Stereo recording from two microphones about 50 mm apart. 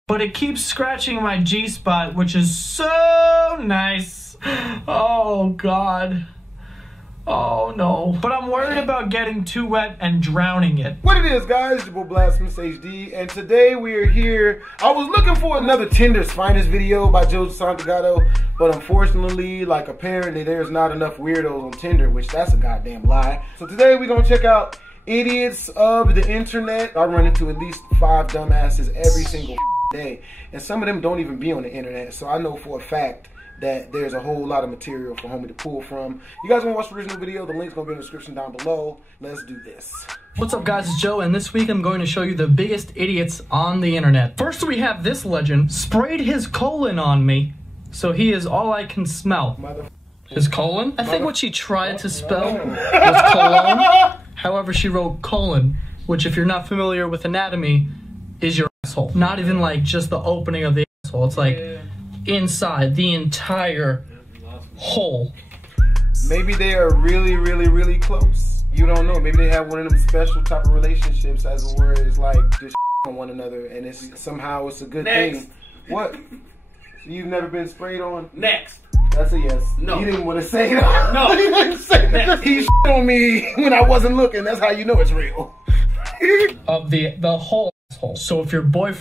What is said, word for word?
but it keeps scratching my G-spot, which is so nice. Oh God. Oh no. But I'm worried about getting too wet and drowning it. What it is, guys, your boy Blasphemous H D, and today we are here. I was looking for another Tinder's Finest video by Joe Santagato, but unfortunately, like, apparently there's not enough weirdos on Tinder, which that's a goddamn lie. So today we're gonna check out idiots of the internet. I run into at least five dumbasses every single day, and some of them don't even be on the internet, so I know for a fact that there's a whole lot of material for homie to pull from. You guys want to watch the original video? The link's going to be in the description down below. Let's do this. What's up, guys? It's Joe, and this week I'm going to show you the biggest idiots on the internet. First, we have this legend. Sprayed his colon on me, so he is all I can smell. Mother his colon? I think what she tried to spell was cologne. However, she wrote colon, which, if you're not familiar with anatomy, is your asshole. Not even like just the opening of the asshole. It's like inside the entire hole. Maybe they are really, really, really close. You don't know. Maybe they have one of them special type of relationships, as it were, is like just on one another, and it's somehow it's a good Next. thing. What? So you've never been sprayed on? Next. That's a yes. No. He didn't want to say that. No. He didn't say that. He shit on me when I wasn't looking. That's how you know it's real. Of the the whole asshole. So if your boyfriend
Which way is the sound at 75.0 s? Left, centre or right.
Left.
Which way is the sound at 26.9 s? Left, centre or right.
Left.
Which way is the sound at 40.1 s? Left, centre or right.
Centre.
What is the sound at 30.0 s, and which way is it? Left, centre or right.
Speech, left.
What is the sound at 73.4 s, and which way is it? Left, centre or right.
Speech, left.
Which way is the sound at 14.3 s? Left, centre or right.
Left.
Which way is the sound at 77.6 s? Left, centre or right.
Left.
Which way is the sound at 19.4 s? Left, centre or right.
Left.